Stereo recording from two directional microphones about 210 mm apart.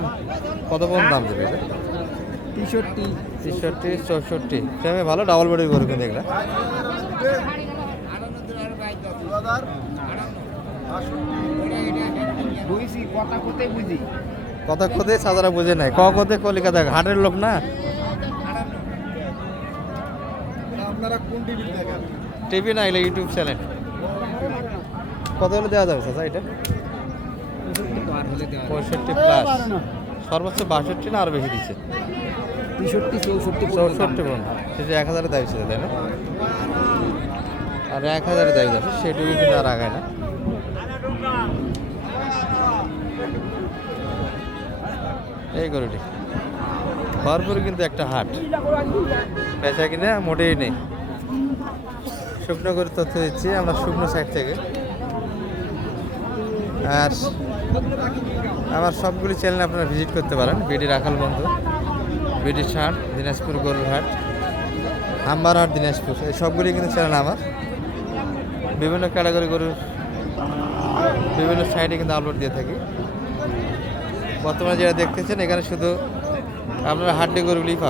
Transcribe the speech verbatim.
কত কোন দাম দেবে এটা? তেষট্টি তেষট্টি চৌষট্টি ফ্রেমে ভালো ডাবল বডির গরু কিন্তু এগুলা। কথা কোথায় সাজারা বুঝে নাই, ক কোথায় কলিকাতা হাটের লোক না। টিভি না, এগুলো ইউটিউব চ্যানেল। কত হলে দেওয়া যাবে চাচা এটা? পঁয়ষট্টি প্লাস, সর্বোচ্চ বাষট্টি না আরো বেশি দিচ্ছে? তেষট্টি চৌষট্টি চৌষট্টি পর্যন্ত। সেটা এক হাজারে দাবি ছিল তাই না? আর এক হাজারে দাবি যাচ্ছে, সেটুকু কিন্তু আর আগায় না। এই গরুটি ভরপুর কিন্তু একটা হাট, বেচা কিনা মোটেই নেই। শুকনো করে তথ্য দিচ্ছি আমরা শুকনো সাইড থেকে। আর আমার সবগুলি চ্যানেল আপনারা ভিজিট করতে পারেন। বিডি রাখাল বন্ধু, বিডি হাট, দিনাজপুর গরুর হাট, আম্বার হাট দিনাজপুর, এই সবগুলি কিন্তু চ্যানেল আমার। বিভিন্ন ক্যাটাগরি গরুর বিভিন্ন সাইডে কিন্তু আপলোড দিয়ে থাকি। বর্তমানে যেটা দেখতেছেন এখানে শুধু আপনারা হাড্ডি গরুগুলি পাবেন।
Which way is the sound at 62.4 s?
5° left (ahead or behind).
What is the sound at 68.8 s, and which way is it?
Speech, 10° left (ahead or behind).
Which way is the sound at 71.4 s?
5° left (ahead or behind).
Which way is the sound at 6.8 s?
15° right (ahead or behind).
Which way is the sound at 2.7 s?
50° left (ahead or behind).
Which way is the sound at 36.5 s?
50° right (ahead or behind).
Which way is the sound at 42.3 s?
40° left (ahead or behind).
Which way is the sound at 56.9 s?
15° left (ahead or behind).